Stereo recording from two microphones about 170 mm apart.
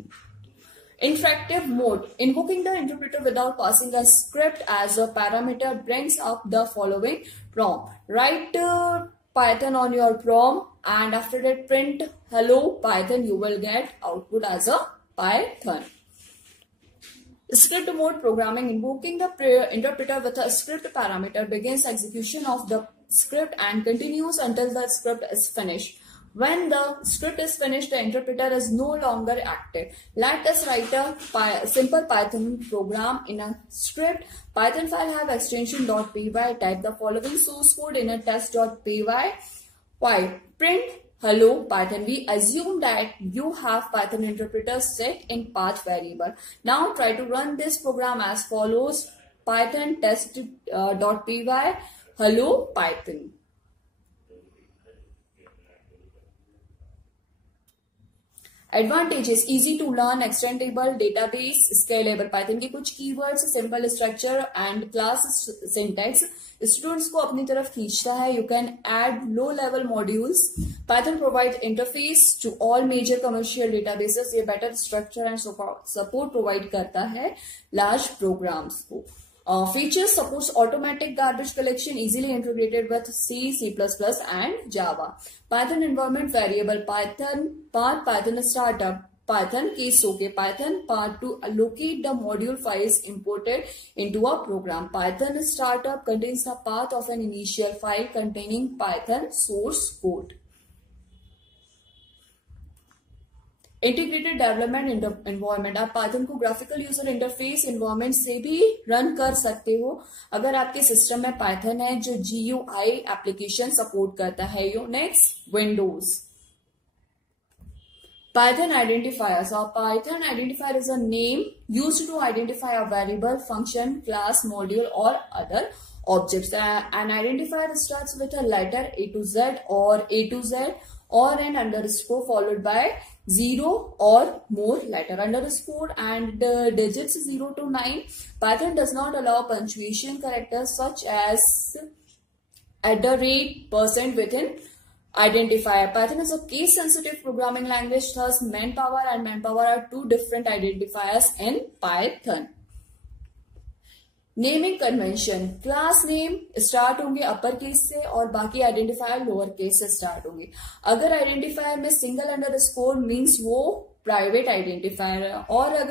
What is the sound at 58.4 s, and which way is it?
A woman's voice, 25° left (ahead or behind).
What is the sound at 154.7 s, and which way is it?
A woman's voice, 25° left (ahead or behind).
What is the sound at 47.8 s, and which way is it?
A woman's voice, 25° left (ahead or behind).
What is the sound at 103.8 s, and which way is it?
A woman's voice, 30° left (ahead or behind).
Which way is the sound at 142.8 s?
25° left (ahead or behind).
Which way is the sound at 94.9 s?
25° left (ahead or behind).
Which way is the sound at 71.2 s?
20° left (ahead or behind).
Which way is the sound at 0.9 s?
25° left (ahead or behind).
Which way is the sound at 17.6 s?
25° left (ahead or behind).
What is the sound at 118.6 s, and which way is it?
A woman's voice, 30° left (ahead or behind).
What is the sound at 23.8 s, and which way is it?
A woman's voice, 25° left (ahead or behind).